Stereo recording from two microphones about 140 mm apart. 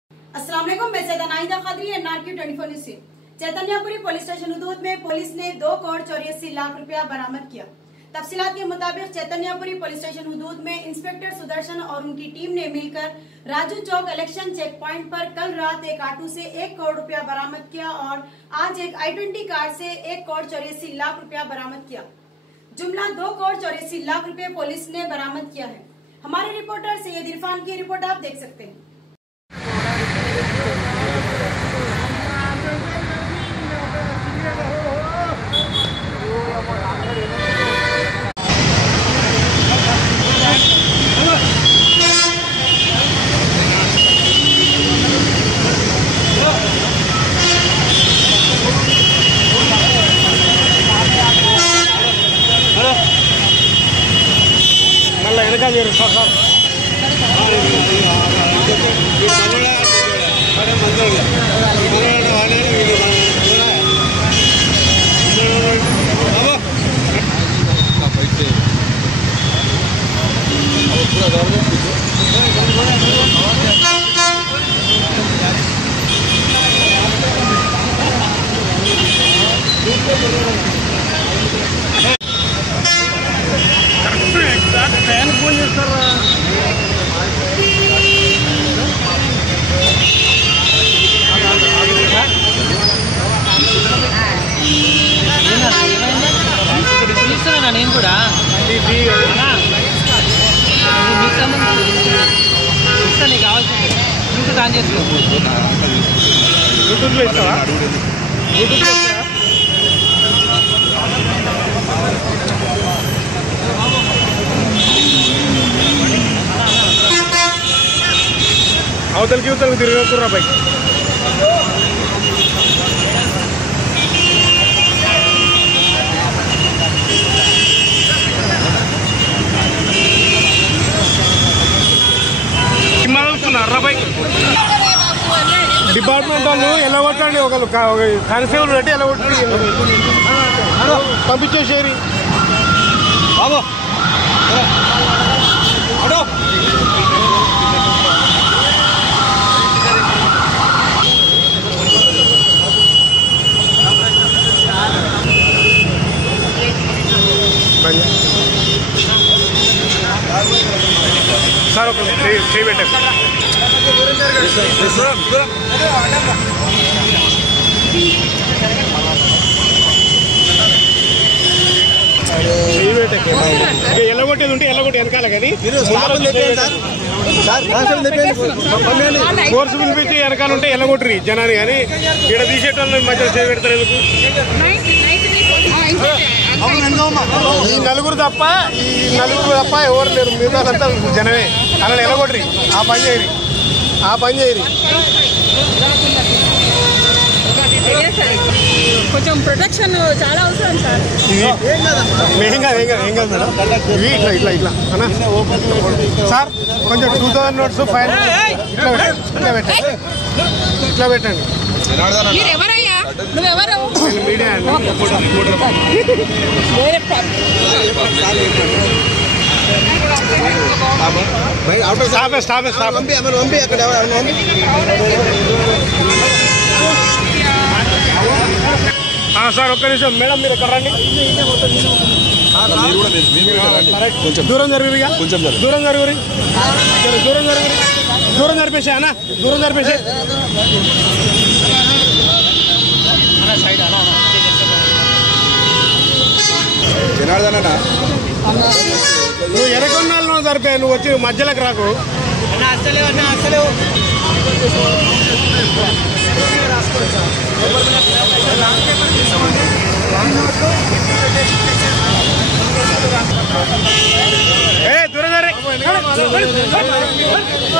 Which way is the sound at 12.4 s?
Centre (ahead or behind).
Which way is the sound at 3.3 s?
10° right (ahead or behind).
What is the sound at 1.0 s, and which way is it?
A woman's voice, 5° left (ahead or behind).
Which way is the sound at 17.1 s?
15° right (ahead or behind).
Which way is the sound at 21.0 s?
10° left (ahead or behind).